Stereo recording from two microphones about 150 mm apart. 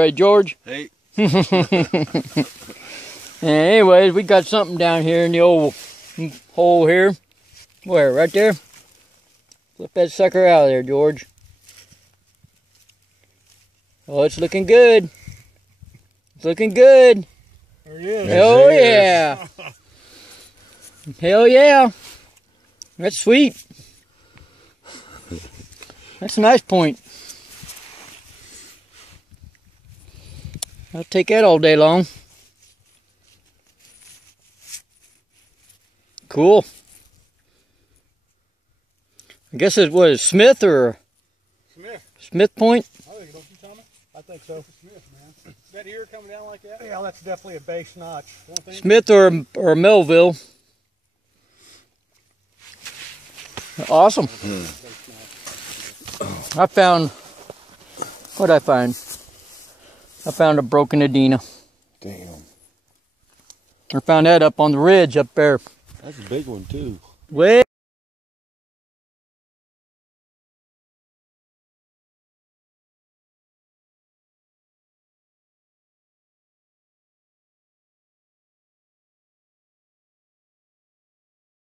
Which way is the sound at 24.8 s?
35° left (ahead or behind).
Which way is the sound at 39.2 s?
Centre (ahead or behind).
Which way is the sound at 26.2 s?
10° left (ahead or behind).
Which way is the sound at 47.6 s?
25° right (ahead or behind).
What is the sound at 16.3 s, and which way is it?
Speech, 5° right (ahead or behind).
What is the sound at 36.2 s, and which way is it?
Speech, 5° left (ahead or behind).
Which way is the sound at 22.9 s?
5° left (ahead or behind).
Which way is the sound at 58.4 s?
5° right (ahead or behind).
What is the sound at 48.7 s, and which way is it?
Speech, 5° left (ahead or behind).